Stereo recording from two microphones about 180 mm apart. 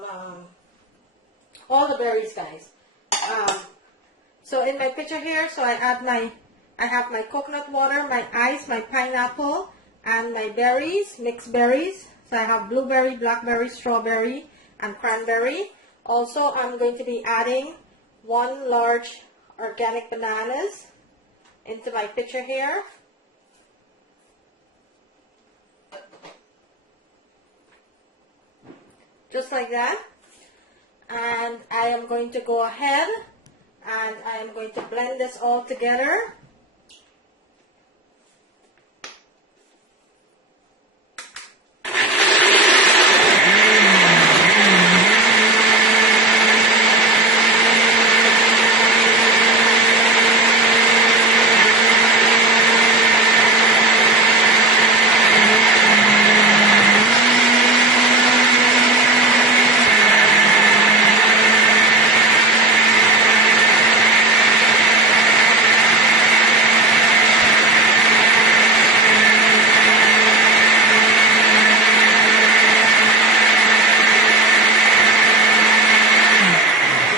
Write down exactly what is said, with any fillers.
um, all the berries, guys. Um, so in my pitcher here, so I add my, I have my coconut water, my ice, my pineapple, and my berries, mixed berries. So I have blueberry, blackberry, strawberry, and cranberry. Also, I'm going to be adding one large organic bananas into my pitcher here. Just like that. And I am going to go ahead and I am going to blend this all together.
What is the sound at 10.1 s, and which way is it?
A woman's voice, 65° left (ahead or behind).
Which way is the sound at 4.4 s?
50° left (ahead or behind).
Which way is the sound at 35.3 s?
50° left (ahead or behind).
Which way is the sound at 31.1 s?
50° left (ahead or behind).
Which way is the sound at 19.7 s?
50° left (ahead or behind).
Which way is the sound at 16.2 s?
50° left (ahead or behind).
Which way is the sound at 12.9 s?
65° left (ahead or behind).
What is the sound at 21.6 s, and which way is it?
Speech, 50° left (ahead or behind).